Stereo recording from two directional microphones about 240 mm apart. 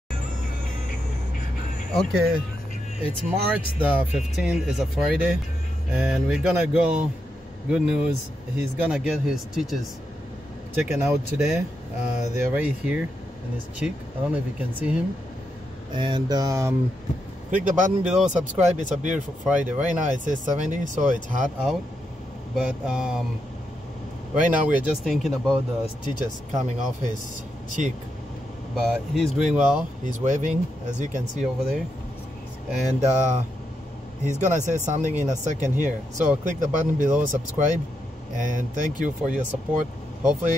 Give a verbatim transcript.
Okay, it's March the fifteenth, it's a Friday, and we're gonna go. Good news, he's gonna get his stitches taken out today. Uh, they're right here in his cheek. I don't know if you can see him. And um, click the button below, subscribe. It's a beautiful Friday. Right now it says seventy, so it's hot out, but um, right now we're just thinking about the stitches coming off his cheek. But he's doing well. He's waving, as you can see over there, and uh, he's gonna say something in a second here. So click the button below, subscribe, and thank you for your support. Hopefully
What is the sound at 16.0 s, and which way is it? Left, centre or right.
Speech, centre.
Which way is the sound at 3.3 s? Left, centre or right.
Centre.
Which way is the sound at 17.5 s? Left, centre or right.
Right.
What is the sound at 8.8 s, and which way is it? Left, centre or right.
Speech, centre.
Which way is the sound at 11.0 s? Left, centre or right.
Centre.